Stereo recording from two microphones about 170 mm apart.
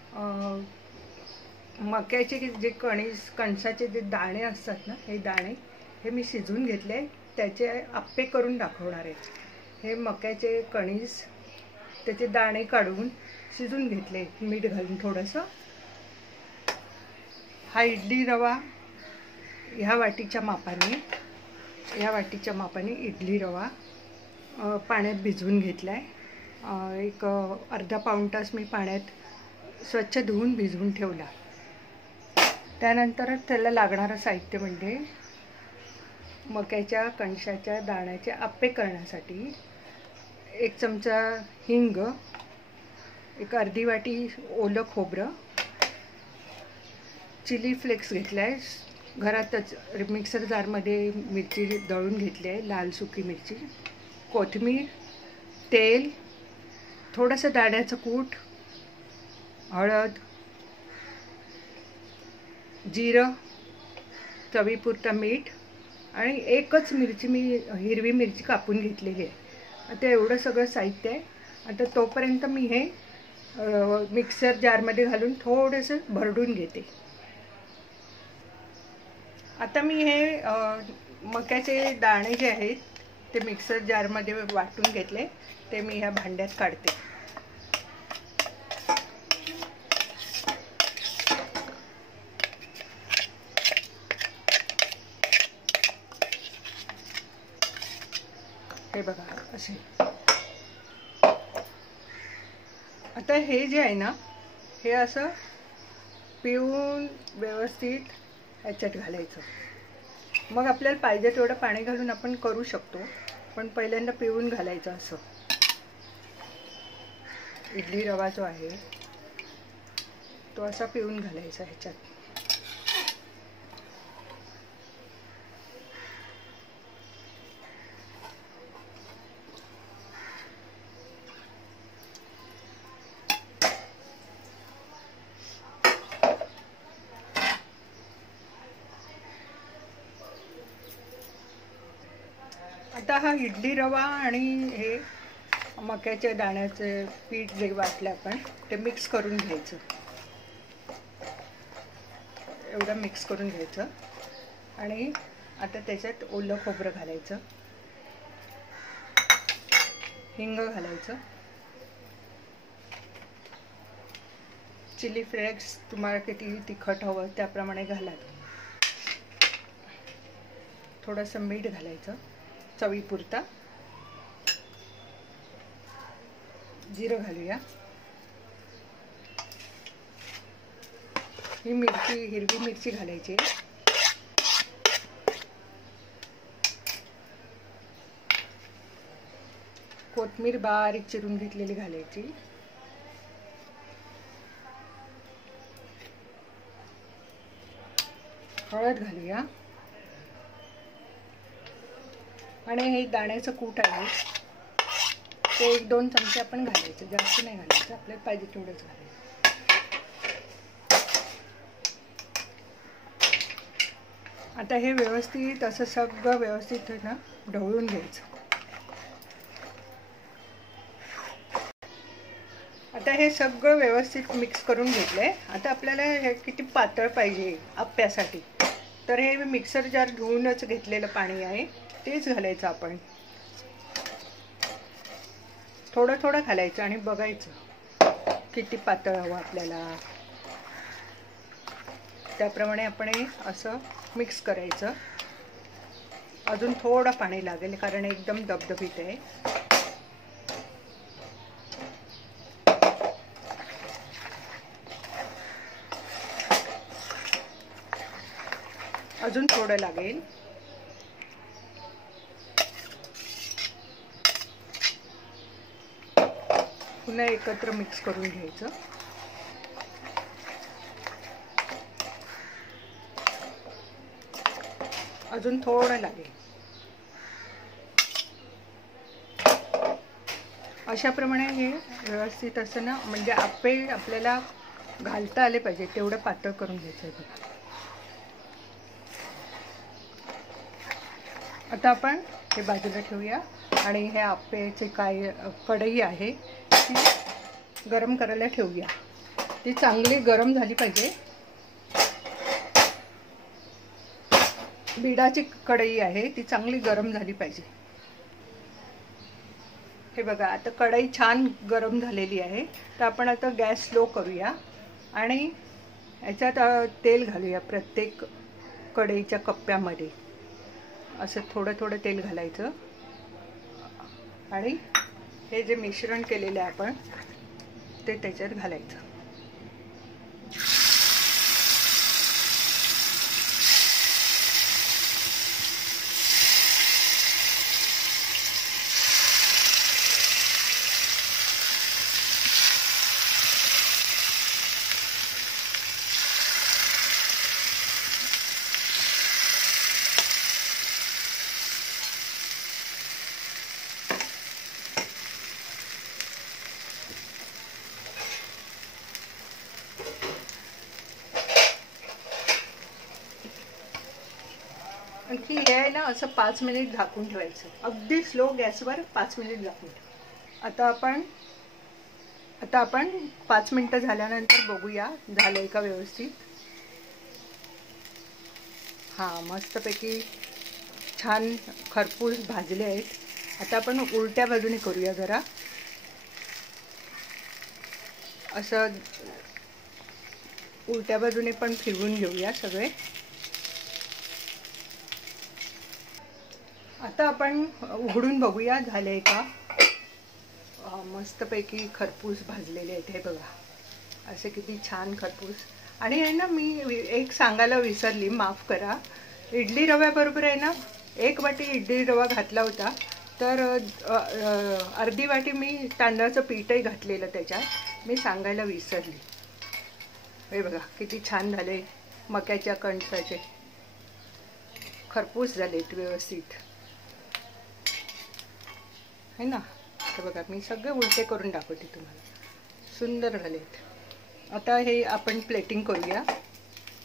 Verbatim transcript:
मक्याचे जे कणीस कणसाचे जे दाणे असतात ना, हे दाणे हे मी शिजवून घेतले, त्याचे आप्पे करून दाखवणार आहे। हे मक्याचे कणीस त्याचे दाणे काढून शिजवून घेतले मीठ घालून थोडंसं। हा इडली रवा ह्या वाटीच्या मापाने ह्या वाटीच्या मापाने इडली रवा पाण्यात भिजवून घेतला आहे। एक अर्धा पाऊण तास मी पाण्यात स्वच्छ धुवून भिजवून ठेवला। त्यानंतर त्याला लागणारं साहित्य म्हणजे मक्याच्या कणसाच्या दाण्याचे आप्पे करण्यासाठी एक चमचा हिंग, एक अर्धी वाटी ओलं खोबरं, चिली फ्लेक्स घेतला आहे, घरातच मिक्सर जारमध्ये मिरची दळून घेतली आहे, लाल सुकी मिरची, कोथिंबीर, तेल, थोडंसं दाण्याचं कूट, हळद, जिरं, चवीपुरतं मीठ आणि एकच मिरची मी हिरवी मिरची कापून घेतलेली आहे। आता एवढं सगळं साहित्य आहे। आता तोपर्यंत मी हे मिक्सर जारमध्ये घालून थोडंसं भरडून घेते। आता मी हे मक्याचे दाणे जे आहेत ते मिक्सर जारमध्ये वाटून घेतले, ते मी ह्या भांड्यात काढते। हे बघा असे। आता हे जे आहे ना, हे असं पिळून व्यवस्थित ह्याच्यात घालायचं। मग आपल्याला पाहिजे तेवढं पाणी घालून आपण करू शकतो, पण पहिल्यांदा पिळून घालायचं असं। इडली रवा जो आहे तो असा पिळून घालायचा ह्याच्यात। आता हा इडली रवा आणि हे मक्याच्या दाण्याचे पीठ जे वाटलं आपण ते मिक्स करून घ्यायचं। एवढं मिक्स करून घ्यायचं आणि आता त्याच्यात ओलं खोबरं घालायचं, हिंग घालायचं, चिली फ्लेक्स तुम्हाला किती तिखट हवं त्याप्रमाणे घाला, थोडंसं मीठ घालायचं चवीपुरता, जिरं घालूया, ही मिरची हिरवी मिरची घालायची, कोथिंबीर बारीक चिरून घेतलेली घालायची, हळद घालूया आणि हे दाण्याचं कूट आहे ते एक दोन चमचे आपण घालायचं, जास्त नाही घालायचं, आपल्याला पाहिजे तेवढंच घालायचं। आता हे व्यवस्थित असं सगळं व्यवस्थित ना ढवळून घ्यायचं। आता हे सगळं व्यवस्थित मिक्स करून घेतलंय. आता आपल्याला हे किती पातळ पाहिजे आप्प्यासाठी, तर हे मिक्सर जार धुवूनच घेतलेलं पाणी आहे तेच घालायचं आपण. थोडं थोडं घालायचं आणि बघायचं किती पातळ हवं आपल्याला, त्याप्रमाणे आपण हे असं मिक्स करायचं. अजून थोडं पाणी लागेल कारण एकदम दबदबीत आहे. अजून थोडं लागेल. पुन्हा एकत्र मिक्स करून घ्यायचं. अजून थोडं लागेल. अशा प्रमाणे हे व्यवस्थित असं ना, म्हणजे आप्पे आपल्याला घालता आले पाहिजे तेवढं पातळ करून घ्यायचं आहे. आता आपण हे बाजूला ठेवूया आणि हे आप्पेचे काय कढई आहे ती गरम करायला ठेवूया. ती चांगली गरम झाली पाहिजे. बिडाची कढई आहे ती चांगली गरम झाली पाहिजे. हे बघा आता कढई छान गरम झालेली आहे. तर आपण आता गॅस स्लो करूया आणि याच्यात तेल घालूया. प्रत्येक कढईच्या कप्प्यामध्ये असं थोडं थोडं तेल घालायचं आणि हे जे मिश्रण केलेलं आहे आपण ते त्याच्यात घालायचं. आणखी हे आहे ना असं पाच मिनिट झाकून ठेवायचं. अगदी स्लो गॅसवर पाच मिनिट झाकून ठेव. आता आपण आता आपण पाच मिनिटं झाल्यानंतर बघूया झालंय का व्यवस्थित. हां मस्तपैकी छान खरपूस भाजले आहेत. आता आपण उलट्या बाजूने करूया. जरा असं उलट्या बाजूने पण फिरवून घेऊया सगळे. आता आपण उघडून बघूया झाले का. मस्तपैकी खरपूस भाजलेले आहेत. हे बघा असे किती छान खरपूस. आणि आहे ना मी एक सांगायला विसरली, माफ करा. इडली रव्याबरोबर आहे ना एक वाटी इडली रवा घातला होता, तर अर्धी वाटी मी तांदळाचं पीठही घातलेलं त्याच्यात, मी सांगायला विसरली. हे बघा किती छान झाले मक्याच्या कणसाचे. खरपूस झालेत व्यवस्थित है ना. तर बघा मी सगळे उलटे करून दाखवते तुम्हाला. सुंदर झालेत. आता हे आपण प्लेटिंग करूया.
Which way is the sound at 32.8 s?
10° right (ahead or behind).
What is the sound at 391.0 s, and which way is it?
Speech, 5° right (ahead or behind).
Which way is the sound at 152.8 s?
Centre (ahead or behind).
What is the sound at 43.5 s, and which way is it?
Speech, centre (ahead or behind).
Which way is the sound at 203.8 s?
15° left (ahead or behind).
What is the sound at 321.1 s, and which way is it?
A woman's voice, 10° right (ahead or behind).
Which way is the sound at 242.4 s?
Centre (ahead or behind).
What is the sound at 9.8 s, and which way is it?
A woman's voice, 10° left (ahead or behind).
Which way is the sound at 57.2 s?
Centre (ahead or behind).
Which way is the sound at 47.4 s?
Centre (ahead or behind).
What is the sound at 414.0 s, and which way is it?
Speech, 5° left (ahead or behind).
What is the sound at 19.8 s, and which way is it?
Speech, 5° left (ahead or behind).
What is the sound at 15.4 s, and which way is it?
A woman's voice, 10° left (ahead or behind).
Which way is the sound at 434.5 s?
5° left (ahead or behind).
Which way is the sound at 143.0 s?
Centre (ahead or behind).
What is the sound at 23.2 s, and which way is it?
Speech, centre (ahead or behind).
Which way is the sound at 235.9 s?
10° right (ahead or behind).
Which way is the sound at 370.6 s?
10° left (ahead or behind).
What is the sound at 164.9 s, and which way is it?
Speech, 5° right (ahead or behind).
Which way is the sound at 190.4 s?
Centre (ahead or behind).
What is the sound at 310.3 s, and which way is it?
Speech, centre (ahead or behind).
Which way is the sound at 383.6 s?
Centre (ahead or behind).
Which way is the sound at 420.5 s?
5° left (ahead or behind).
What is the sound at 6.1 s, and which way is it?
A woman's voice, 10° left (ahead or behind).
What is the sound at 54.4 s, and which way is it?
A woman's voice, 5° right (ahead or behind).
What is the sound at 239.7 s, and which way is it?
Speech, centre (ahead or behind).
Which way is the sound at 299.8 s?
30° right (ahead or behind).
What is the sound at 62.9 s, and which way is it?
A woman's voice, centre (ahead or behind).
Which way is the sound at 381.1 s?
5° left (ahead or behind).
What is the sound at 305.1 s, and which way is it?
Speech, 20° right (ahead or behind).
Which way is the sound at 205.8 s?
Centre (ahead or behind).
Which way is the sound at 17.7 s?
5° right (ahead or behind).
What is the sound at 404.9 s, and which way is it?
Speech, 10° left (ahead or behind).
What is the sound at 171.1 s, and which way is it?
Speech, centre (ahead or behind).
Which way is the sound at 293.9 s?
15° right (ahead or behind).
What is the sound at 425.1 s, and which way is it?
Speech, 10° left (ahead or behind).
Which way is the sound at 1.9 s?
5° left (ahead or behind).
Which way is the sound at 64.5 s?
5° right (ahead or behind).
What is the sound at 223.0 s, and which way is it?
Speech, 5° right (ahead or behind).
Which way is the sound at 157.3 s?
10° left (ahead or behind).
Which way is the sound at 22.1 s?
Centre (ahead or behind).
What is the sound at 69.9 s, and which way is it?
Speech, 10° left (ahead or behind).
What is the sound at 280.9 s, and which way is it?
Speech, 5° left (ahead or behind).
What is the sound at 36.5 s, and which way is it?
Speech, 5° left (ahead or behind).